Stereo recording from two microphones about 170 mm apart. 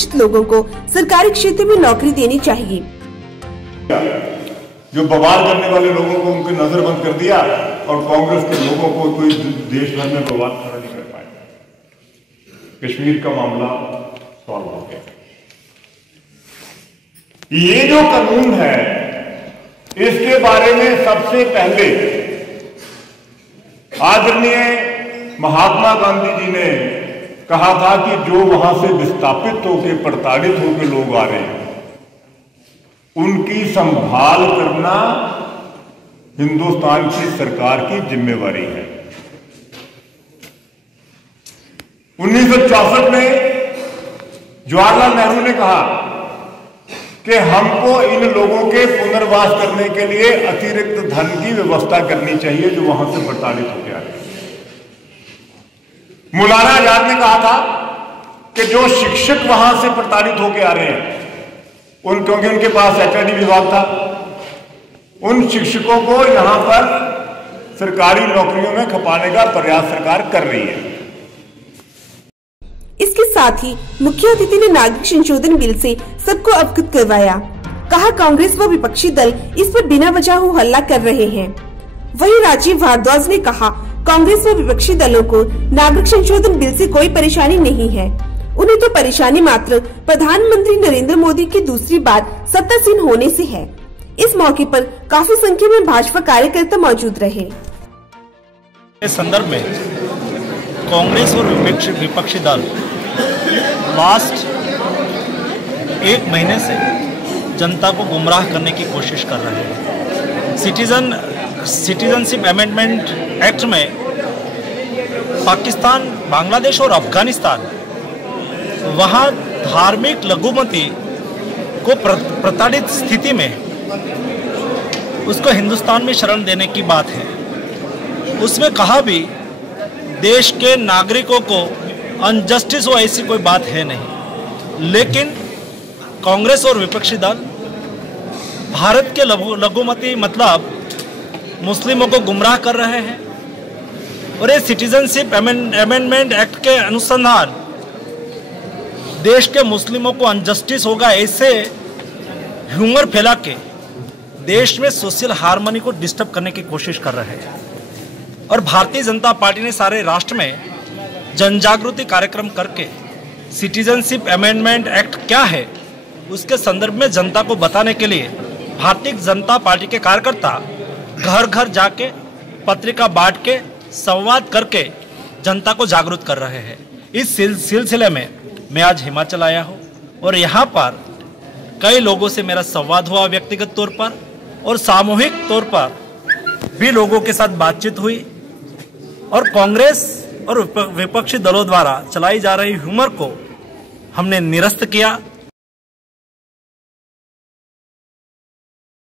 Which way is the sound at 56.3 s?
5° left (ahead or behind).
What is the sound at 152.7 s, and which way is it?
A man's voice, 5° right (ahead or behind).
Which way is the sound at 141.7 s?
5° right (ahead or behind).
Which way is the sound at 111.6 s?
5° right (ahead or behind).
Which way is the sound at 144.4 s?
5° right (ahead or behind).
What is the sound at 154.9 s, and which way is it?
A man's voice, 5° right (ahead or behind).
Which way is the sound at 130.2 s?
Centre (ahead or behind).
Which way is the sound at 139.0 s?
5° right (ahead or behind).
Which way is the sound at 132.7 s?
5° right (ahead or behind).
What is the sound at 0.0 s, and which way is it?
A woman's voice, 5° left (ahead or behind).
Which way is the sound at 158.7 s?
20° left (ahead or behind).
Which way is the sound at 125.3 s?
10° right (ahead or behind).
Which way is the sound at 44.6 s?
5° left (ahead or behind).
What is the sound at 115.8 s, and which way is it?
A man's voice, 20° left (ahead or behind).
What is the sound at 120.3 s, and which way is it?
A man's voice, 5° right (ahead or behind).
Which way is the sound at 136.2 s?
Centre (ahead or behind).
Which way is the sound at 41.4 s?
Centre (ahead or behind).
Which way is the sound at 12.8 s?
Centre (ahead or behind).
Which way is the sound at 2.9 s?
Centre (ahead or behind).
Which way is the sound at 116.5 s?
5° right (ahead or behind).